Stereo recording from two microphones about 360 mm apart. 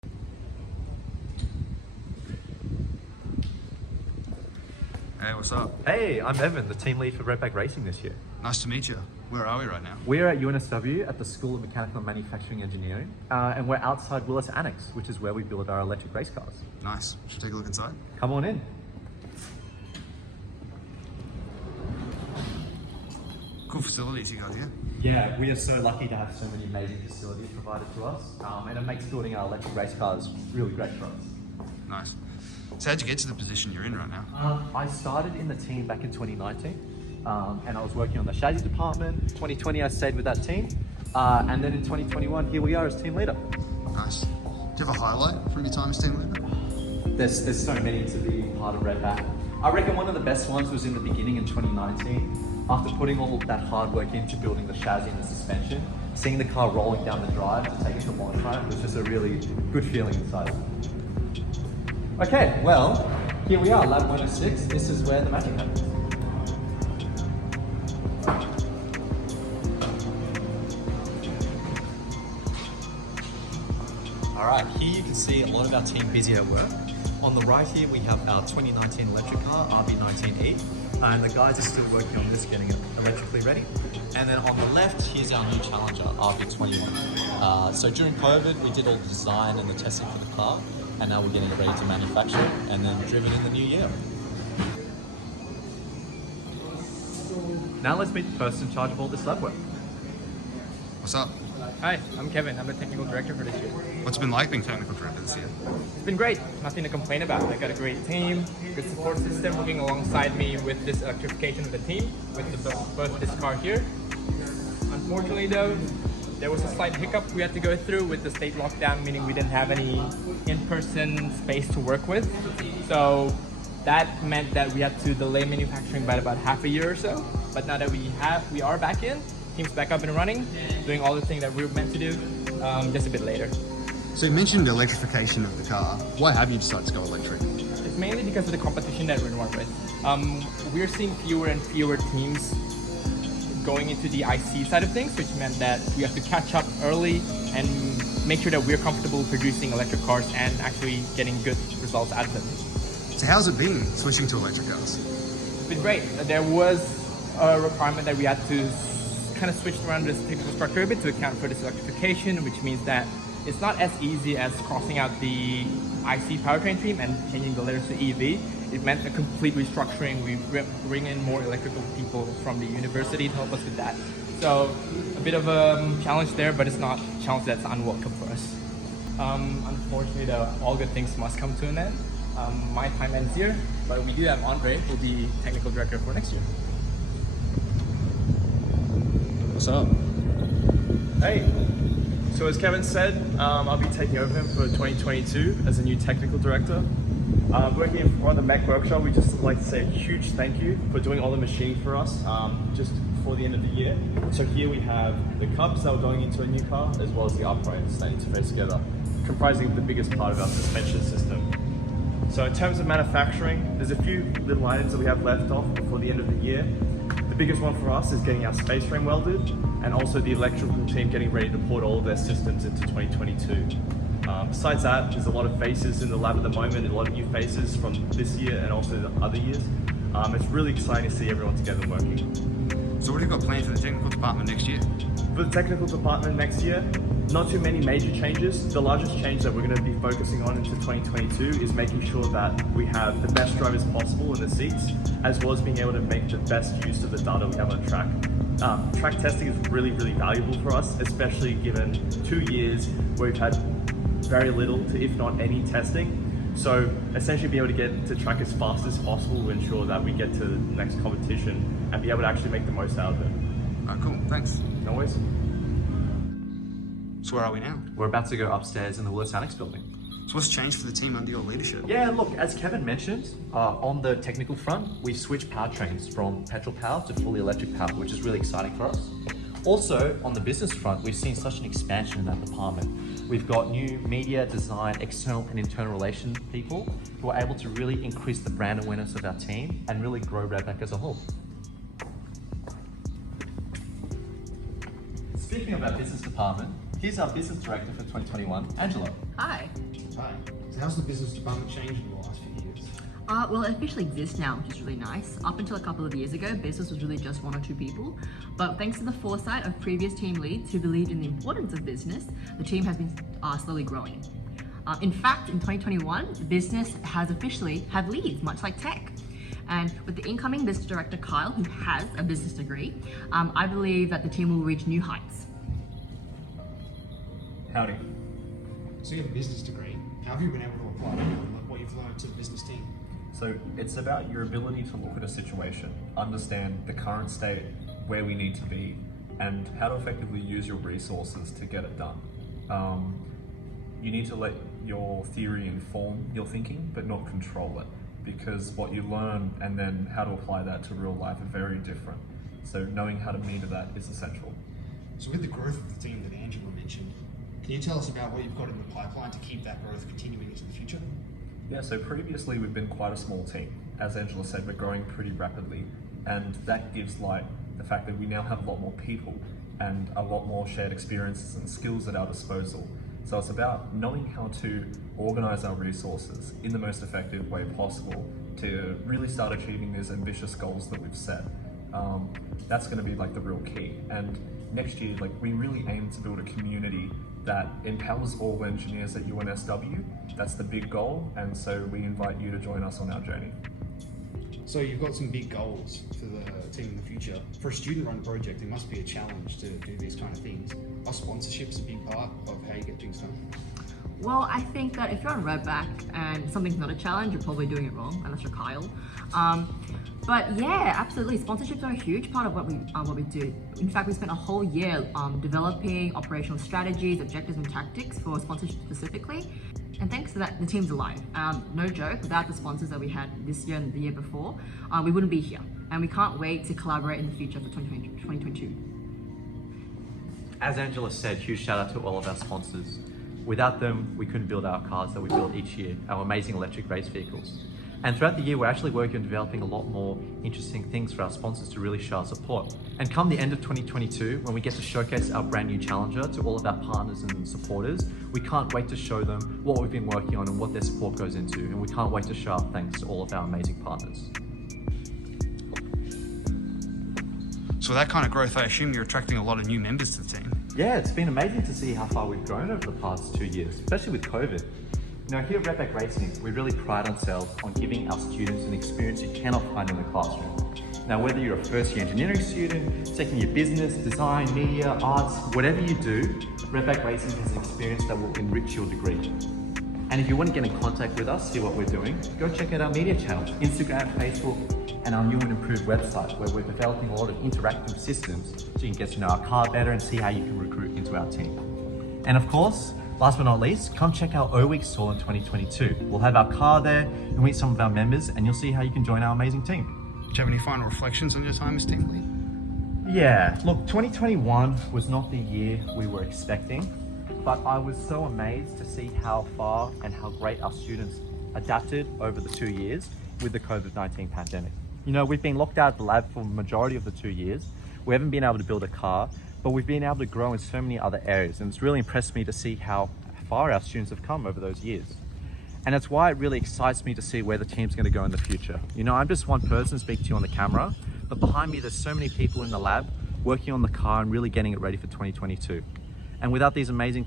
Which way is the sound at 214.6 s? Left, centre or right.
Centre.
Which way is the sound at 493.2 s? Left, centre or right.
Centre.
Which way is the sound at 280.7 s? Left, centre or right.
Centre.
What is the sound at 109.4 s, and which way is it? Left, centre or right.
Speech, centre.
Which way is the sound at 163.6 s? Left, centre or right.
Centre.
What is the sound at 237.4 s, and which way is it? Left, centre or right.
Speech, centre.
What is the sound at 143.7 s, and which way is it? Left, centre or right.
Speech, centre.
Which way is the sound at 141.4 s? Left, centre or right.
Centre.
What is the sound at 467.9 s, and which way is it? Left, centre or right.
Speech, centre.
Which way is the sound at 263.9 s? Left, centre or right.
Centre.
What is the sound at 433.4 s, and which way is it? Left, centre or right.
Speech, centre.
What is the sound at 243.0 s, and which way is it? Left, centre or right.
Speech, centre.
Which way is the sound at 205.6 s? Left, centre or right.
Centre.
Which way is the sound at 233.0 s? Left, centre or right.
Centre.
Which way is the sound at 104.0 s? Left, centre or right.
Centre.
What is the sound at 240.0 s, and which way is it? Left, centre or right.
Speech, centre.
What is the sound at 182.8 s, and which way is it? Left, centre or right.
Speech, centre.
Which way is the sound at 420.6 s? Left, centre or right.
Centre.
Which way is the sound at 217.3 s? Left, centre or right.
Centre.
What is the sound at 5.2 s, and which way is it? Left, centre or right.
Speech, centre.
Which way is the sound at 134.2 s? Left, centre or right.
Centre.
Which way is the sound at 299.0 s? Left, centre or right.
Centre.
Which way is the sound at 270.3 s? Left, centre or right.
Centre.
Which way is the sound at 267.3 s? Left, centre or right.
Centre.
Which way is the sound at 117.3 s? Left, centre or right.
Centre.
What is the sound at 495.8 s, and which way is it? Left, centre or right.
Speech, centre.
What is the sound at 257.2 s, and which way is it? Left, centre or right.
Speech, centre.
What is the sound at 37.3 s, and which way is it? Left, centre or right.
Speech, centre.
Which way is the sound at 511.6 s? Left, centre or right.
Centre.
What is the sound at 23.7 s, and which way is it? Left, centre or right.
Speech, centre.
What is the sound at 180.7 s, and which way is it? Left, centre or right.
Speech, centre.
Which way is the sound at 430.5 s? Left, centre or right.
Centre.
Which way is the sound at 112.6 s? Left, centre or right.
Centre.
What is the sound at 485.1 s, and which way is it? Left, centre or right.
Speech, centre.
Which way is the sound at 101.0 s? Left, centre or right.
Centre.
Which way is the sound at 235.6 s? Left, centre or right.
Centre.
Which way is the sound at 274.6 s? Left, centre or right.
Centre.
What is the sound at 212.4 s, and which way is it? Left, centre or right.
Speech, centre.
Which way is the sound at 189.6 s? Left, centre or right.
Centre.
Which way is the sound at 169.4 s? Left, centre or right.
Centre.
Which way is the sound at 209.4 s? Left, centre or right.
Centre.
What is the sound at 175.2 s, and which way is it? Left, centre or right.
Speech, centre.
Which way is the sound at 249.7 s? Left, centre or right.
Centre.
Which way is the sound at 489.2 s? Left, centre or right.
Centre.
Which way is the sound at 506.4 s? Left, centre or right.
Centre.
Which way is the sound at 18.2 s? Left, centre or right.
Centre.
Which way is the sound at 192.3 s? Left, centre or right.
Centre.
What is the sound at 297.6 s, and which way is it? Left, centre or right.
Speech, centre.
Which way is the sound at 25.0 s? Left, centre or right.
Right.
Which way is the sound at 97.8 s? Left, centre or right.
Centre.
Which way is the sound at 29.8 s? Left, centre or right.
Centre.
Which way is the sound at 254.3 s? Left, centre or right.
Centre.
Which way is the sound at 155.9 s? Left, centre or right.
Centre.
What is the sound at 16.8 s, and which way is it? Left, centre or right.
Speech, centre.